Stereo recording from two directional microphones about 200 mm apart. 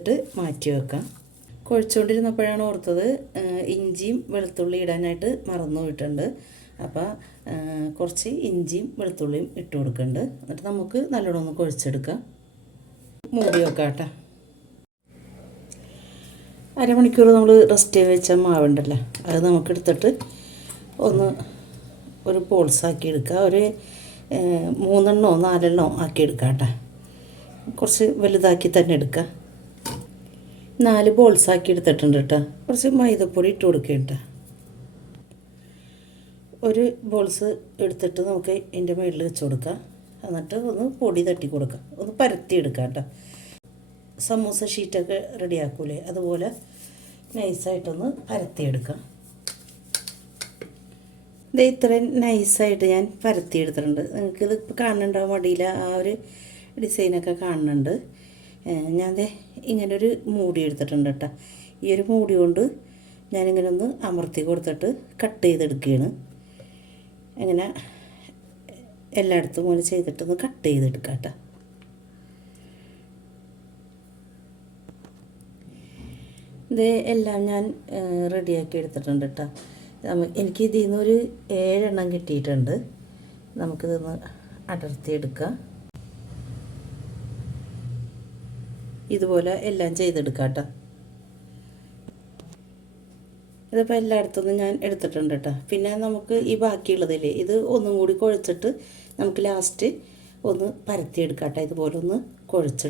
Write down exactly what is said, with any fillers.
ഇട്ട് മാറ്റി വെക്കാം. കുഴച്ചുകൊണ്ടിരുന്നപ്പോഴാണ് ഓർത്തത് ഇഞ്ചിയും വെളുത്തുള്ളി ഇടാനായിട്ട് മറന്നു പോയിട്ടുണ്ട്. അപ്പോൾ കുറച്ച് ഇഞ്ചിയും വെളുത്തുള്ളിയും ഇട്ട് കൊടുക്കുന്നുണ്ട്. എന്നിട്ട് നമുക്ക് നല്ലോണം ഒന്ന് കുഴച്ചെടുക്കാം. മൂടി വെക്കാം കേട്ടോ. അരമണിക്കൂർ നമ്മൾ റെസ്റ്റ് ചെയ്ത് വെച്ച മാവുണ്ടല്ലോ, അത് നമുക്കെടുത്തിട്ട് ഒന്ന് ഒരു ബോൾസാക്കി എടുക്കുക. ഒരു മൂന്നെണ്ണോ നാലെണ്ണോ ആക്കി എടുക്കാം കേട്ടോ. കുറച്ച് വലുതാക്കി തന്നെ എടുക്കുക. നാല് ബോൾസാക്കി എടുത്തിട്ടുണ്ട് കേട്ടോ. കുറച്ച് മൈദപ്പൊടി ഇട്ട് കൊടുക്കുക കേട്ടോ. ഒരു ബോൾസ് എടുത്തിട്ട് നമുക്ക് ഇതിൻ്റെ മുകളിൽ വെച്ച് കൊടുക്കാം. എന്നിട്ട് ഒന്ന് പൊടി തട്ടി കൊടുക്കാം. ഒന്ന് പരത്തി എടുക്കാം കേട്ടോ. സമൂസ ഷീറ്റൊക്കെ റെഡിയാക്കൂലേ, അതുപോലെ നൈസായിട്ടൊന്ന് പരത്തിയെടുക്കാം. ഇത് ഇത്രയും നൈസായിട്ട് ഞാൻ പരത്തിയെടുത്തിട്ടുണ്ട്. നിങ്ങൾക്കിത് ഇപ്പോൾ കാണുന്നുണ്ടാവും മടിയിൽ ആ ഒരു ഡിസൈനൊക്കെ കാണുന്നുണ്ട്. ഞാൻ ദേ ഇങ്ങനൊരു മൂടി എടുത്തിട്ടുണ്ട് കേട്ടോ. ഈ ഒരു മൂടി കൊണ്ട് ഞാനിങ്ങനെ ഒന്ന് അമർത്തി കൊടുത്തിട്ട് കട്ട് ചെയ്തെടുക്കുകയാണ്. അങ്ങനെ എല്ലായിടത്തും പോലെ ചെയ്തിട്ടൊന്ന് കട്ട് ചെയ്തെടുക്കാം കേട്ടോ. ഇത് എല്ലാം ഞാൻ റെഡിയാക്കി എടുത്തിട്ടുണ്ട് കേട്ടോ. എനിക്ക് ഇതിൽ നിന്നൊരു ഏഴെണ്ണം കിട്ടിയിട്ടുണ്ട്. നമുക്കിതൊന്ന് അടർത്തിയെടുക്കാം. ഇതുപോലെ എല്ലാം ചെയ്തെടുക്കാം കേട്ടോ. ഇതിപ്പോൾ എല്ലായിടത്തുനിന്നും ഞാൻ എടുത്തിട്ടുണ്ട് കേട്ടോ. പിന്നെ നമുക്ക് ഈ ബാക്കിയുള്ളതില്ലേ, ഇത് ഒന്നും കൂടി കുഴച്ചിട്ട് നമുക്ക് ലാസ്റ്റ് ഒന്ന് പരത്തിയെടുക്കാം കേട്ടോ. ഇതുപോലെ ഒന്ന് കുഴച്ചിട്ട്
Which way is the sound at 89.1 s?
30° right (ahead or behind).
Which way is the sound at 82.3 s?
15° right (ahead or behind).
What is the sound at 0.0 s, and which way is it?
Speech, 35° right (ahead or behind).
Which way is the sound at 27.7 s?
35° right (ahead or behind).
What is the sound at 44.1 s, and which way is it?
A woman's voice, 40° right (ahead or behind).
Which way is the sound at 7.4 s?
45° right (ahead or behind).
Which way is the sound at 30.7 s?
30° right (ahead or behind).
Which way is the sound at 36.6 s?
35° right (ahead or behind).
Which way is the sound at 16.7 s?
35° right (ahead or behind).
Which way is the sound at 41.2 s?
40° right (ahead or behind).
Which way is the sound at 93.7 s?
35° right (ahead or behind).